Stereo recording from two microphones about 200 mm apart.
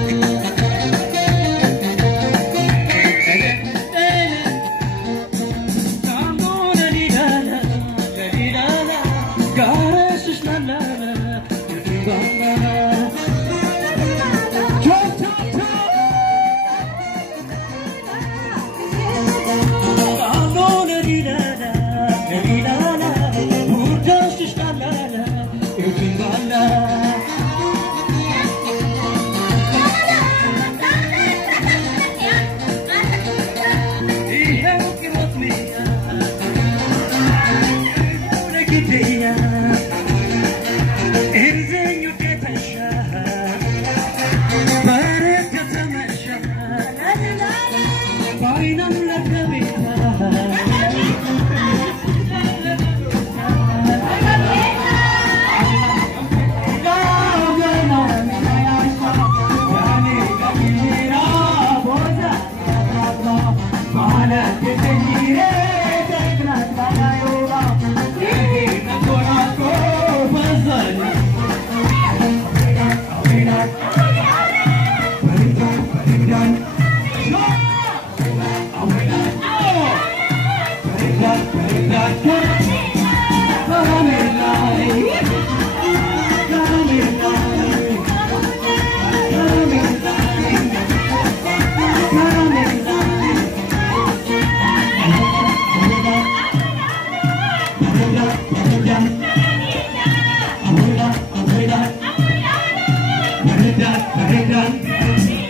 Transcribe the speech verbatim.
Hold on, hold on.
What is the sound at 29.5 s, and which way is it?
Music, 55° right (ahead or behind).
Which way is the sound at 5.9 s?
55° right (ahead or behind).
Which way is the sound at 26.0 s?
55° right (ahead or behind).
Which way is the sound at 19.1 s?
15° right (ahead or behind).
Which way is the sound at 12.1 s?
55° right (ahead or behind).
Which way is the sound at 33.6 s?
55° right (ahead or behind).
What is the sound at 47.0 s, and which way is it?
Music, 60° right (ahead or behind).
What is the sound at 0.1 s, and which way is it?
Music, 55° right (ahead or behind).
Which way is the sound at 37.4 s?
55° right (ahead or behind).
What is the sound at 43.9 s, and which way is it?
Music, 55° right (ahead or behind).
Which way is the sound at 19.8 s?
30° right (ahead or behind).